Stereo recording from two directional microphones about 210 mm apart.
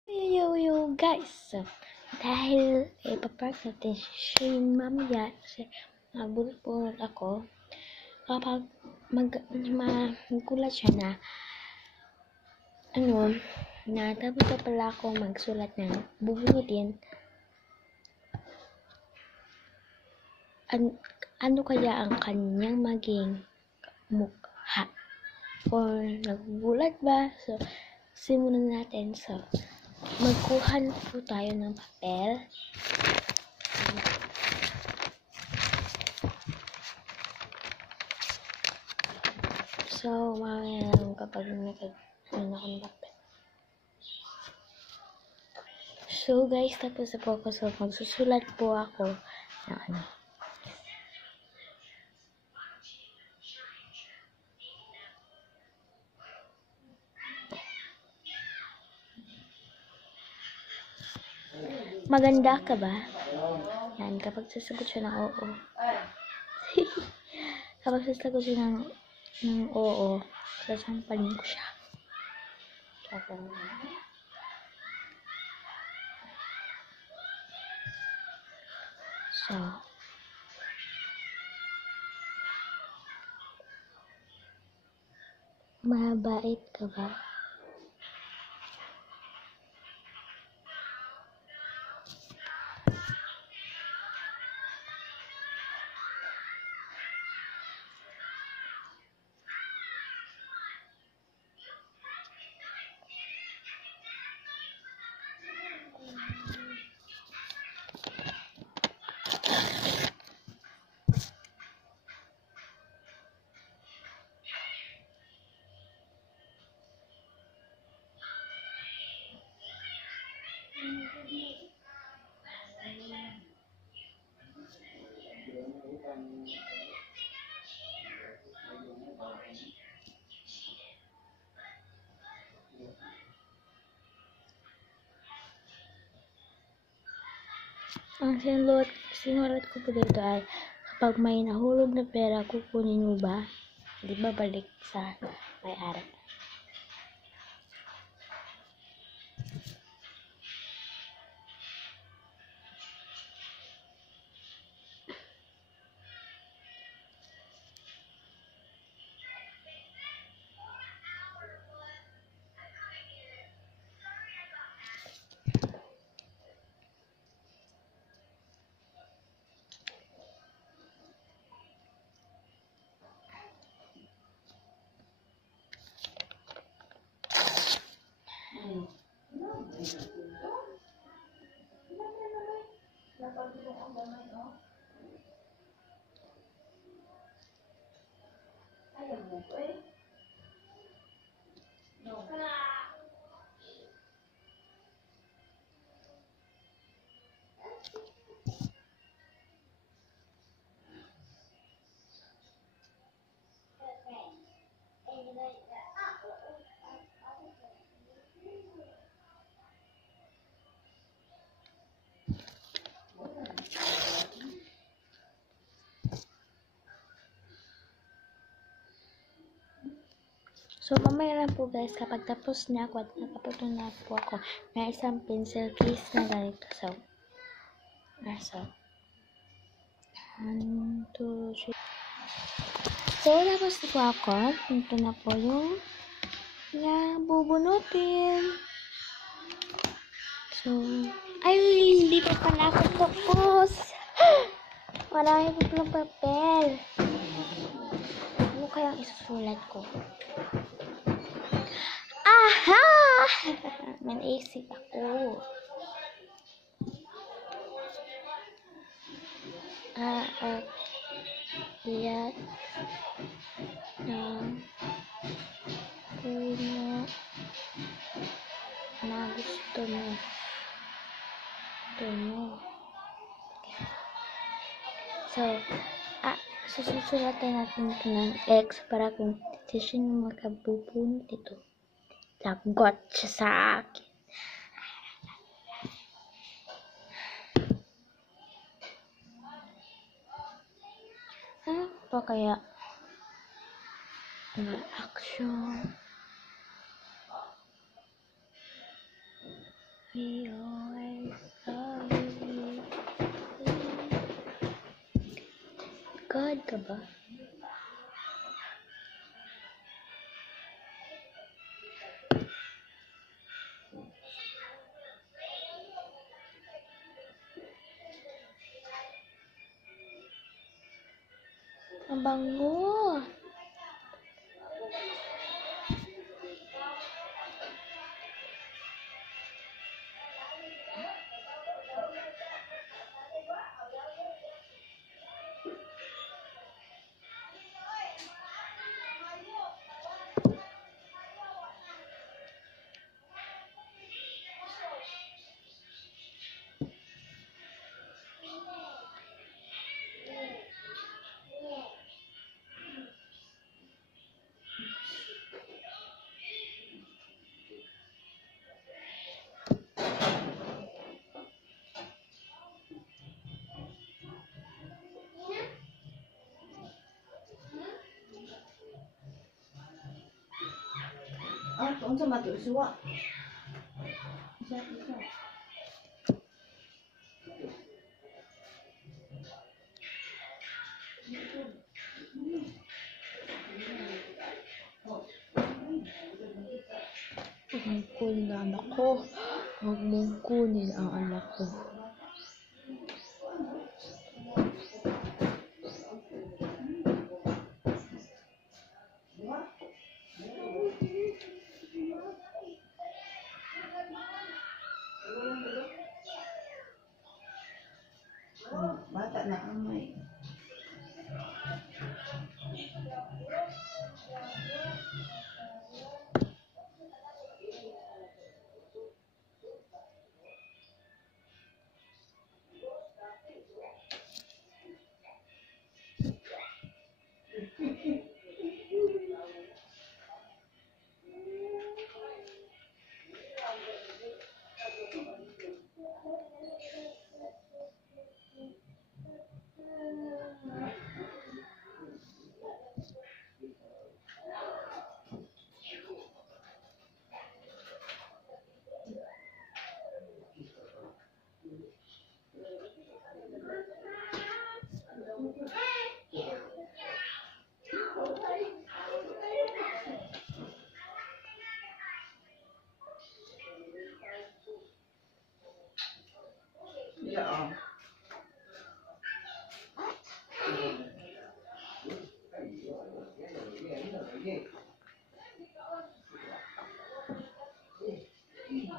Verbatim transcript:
Yo yo guys, so, dahil ipapark natin si mamaya kasi nabulot ako kapag mag magkulat siya na ano na tapos na pala ako magsulat ng bubunutin an ano kaya ang kanyang maging mukha or nagugulat ba? So simulan natin. So magkuha na po tayo ng papel. So, mamaya lang kapag nagkakaroon ako ng papel. So, guys, tapos na po ako. So, magsusulat po ako na ano. Maganda ka ba? Yan, kapag sasagot siya ng oo. Kapag sasagot siya ng, ng oo, sasampalin ko siya. So, mabait ka ba? Ang sinulat, sinulat ko po dito ay kapag may nahulog na pera, kukunin mo ba? Di ba balik sa may-ari? So, mamaya lang po guys, kapag tapos na ako at nakaputo na po ako, may isang pencil case na ganito. So, so, one, two, three. So, tapos na po ako. Ito na po yung na bubunutin. So, ay, hindi pa pala ako tapos. Marami po palang papel. Ano kayang isusulat ko? Aha! May naisip ako. aakyat yang punya na gusto mo gusto mo so ah, susulatan natin ito ng X para kung sino makabubunot ito lagot siya sa akin. Ano pa kaya na action we always love you. God ka ba? Ang bango. 아, 엄청 맛有时候一下一下Huwag kunin ang anak ko. Huwag mong kunin ang anak ko. Bata na amay. Yeah.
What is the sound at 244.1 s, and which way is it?
Gasp, centre (ahead or behind).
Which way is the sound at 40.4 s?
Centre (ahead or behind).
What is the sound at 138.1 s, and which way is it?
Speech, 5° right (ahead or behind).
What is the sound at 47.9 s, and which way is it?
Speech, 5° right (ahead or behind).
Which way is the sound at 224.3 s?
Centre (ahead or behind).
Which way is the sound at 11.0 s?
Centre (ahead or behind).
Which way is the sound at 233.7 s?
Centre (ahead or behind).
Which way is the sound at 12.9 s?
5° right (ahead or behind).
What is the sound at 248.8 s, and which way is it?
Speech, 5° left (ahead or behind).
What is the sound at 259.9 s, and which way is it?
Music, centre (ahead or behind).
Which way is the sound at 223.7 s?
45° right (ahead or behind).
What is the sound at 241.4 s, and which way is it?
Speech, 5° left (ahead or behind).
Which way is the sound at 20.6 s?
Centre (ahead or behind).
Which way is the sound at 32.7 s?
50° left (ahead or behind).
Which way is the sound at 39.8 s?
Centre (ahead or behind).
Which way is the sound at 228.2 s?
Centre (ahead or behind).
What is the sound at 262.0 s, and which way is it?
Speech, 5° left (ahead or behind).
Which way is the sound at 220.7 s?
5° right (ahead or behind).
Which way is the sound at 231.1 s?
Centre (ahead or behind).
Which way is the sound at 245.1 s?
Centre (ahead or behind).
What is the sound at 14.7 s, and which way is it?
Speech, 5° right (ahead or behind).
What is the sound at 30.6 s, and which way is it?
A woman's voice, centre (ahead or behind).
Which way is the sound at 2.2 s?
Centre (ahead or behind).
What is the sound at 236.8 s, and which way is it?
Speech, 35° left (ahead or behind).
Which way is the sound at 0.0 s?
Centre (ahead or behind).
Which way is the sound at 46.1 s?
5° right (ahead or behind).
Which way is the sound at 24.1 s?
Centre (ahead or behind).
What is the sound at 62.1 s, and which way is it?
Speech, 5° right (ahead or behind).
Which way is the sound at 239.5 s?
40° right (ahead or behind).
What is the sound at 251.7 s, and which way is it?
A child's voice, 5° left (ahead or behind).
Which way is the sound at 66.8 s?
5° right (ahead or behind).